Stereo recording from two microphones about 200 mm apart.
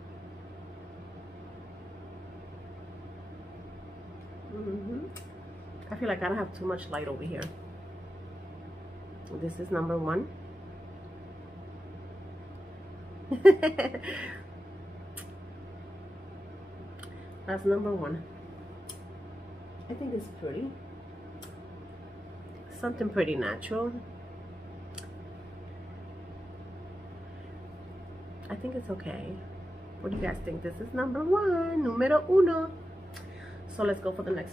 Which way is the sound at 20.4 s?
20° left (ahead or behind).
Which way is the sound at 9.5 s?
5° right (ahead or behind).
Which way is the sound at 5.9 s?
Centre (ahead or behind).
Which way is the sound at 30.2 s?
5° right (ahead or behind).